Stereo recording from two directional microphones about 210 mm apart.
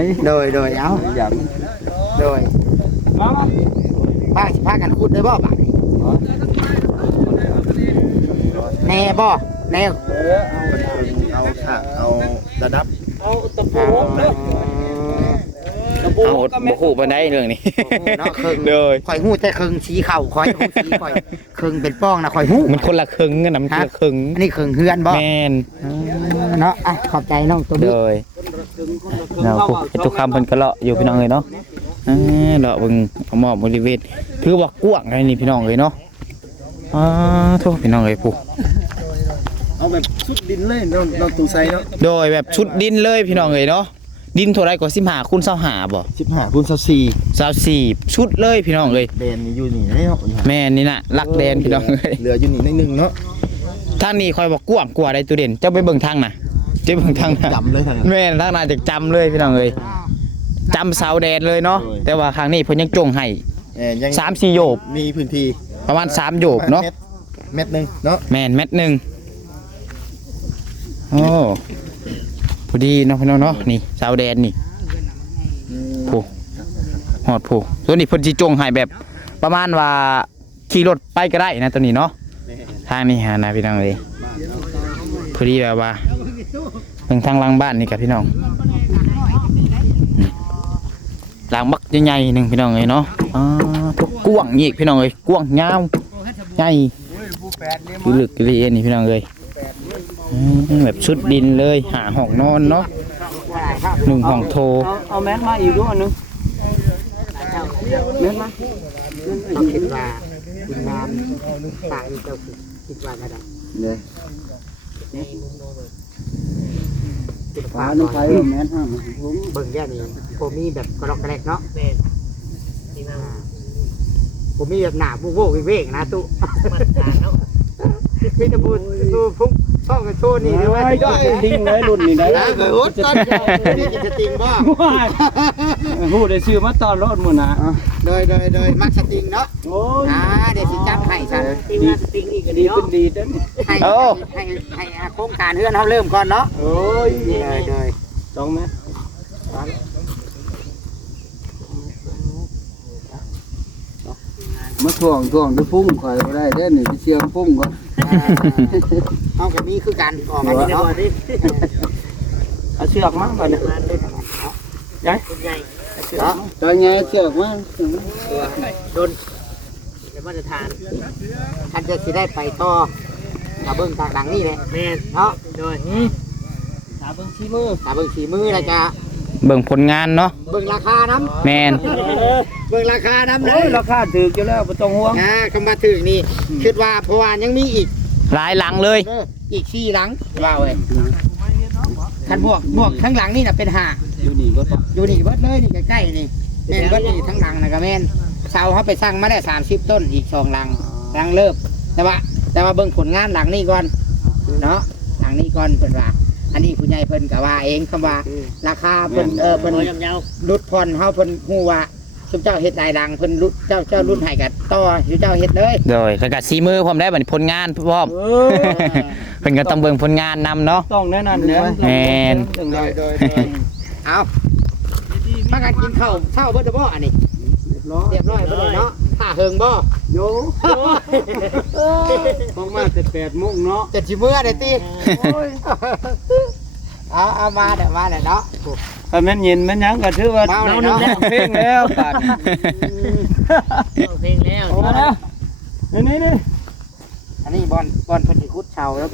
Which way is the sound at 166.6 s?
20° left (ahead or behind).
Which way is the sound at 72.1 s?
35° left (ahead or behind).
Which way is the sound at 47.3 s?
30° right (ahead or behind).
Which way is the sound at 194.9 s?
50° right (ahead or behind).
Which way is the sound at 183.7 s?
10° left (ahead or behind).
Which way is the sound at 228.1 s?
30° right (ahead or behind).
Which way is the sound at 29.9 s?
Centre (ahead or behind).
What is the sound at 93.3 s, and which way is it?
Beatboxing, 5° right (ahead or behind).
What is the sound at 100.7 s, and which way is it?
Speech, 35° right (ahead or behind).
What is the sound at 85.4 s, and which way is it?
Cricket, 35° right (ahead or behind).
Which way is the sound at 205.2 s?
40° right (ahead or behind).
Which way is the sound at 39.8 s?
55° left (ahead or behind).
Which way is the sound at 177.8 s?
20° right (ahead or behind).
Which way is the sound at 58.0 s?
20° right (ahead or behind).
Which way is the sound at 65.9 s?
20° right (ahead or behind).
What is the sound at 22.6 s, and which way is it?
Speech, 35° right (ahead or behind).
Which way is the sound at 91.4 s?
Centre (ahead or behind).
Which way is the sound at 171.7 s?
15° right (ahead or behind).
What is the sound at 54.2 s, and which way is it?
Speech, 40° right (ahead or behind).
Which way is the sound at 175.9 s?
30° left (ahead or behind).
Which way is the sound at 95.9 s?
45° right (ahead or behind).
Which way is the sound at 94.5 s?
Centre (ahead or behind).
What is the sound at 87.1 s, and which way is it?
Speech, 25° right (ahead or behind).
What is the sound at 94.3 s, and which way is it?
Speech, 15° right (ahead or behind).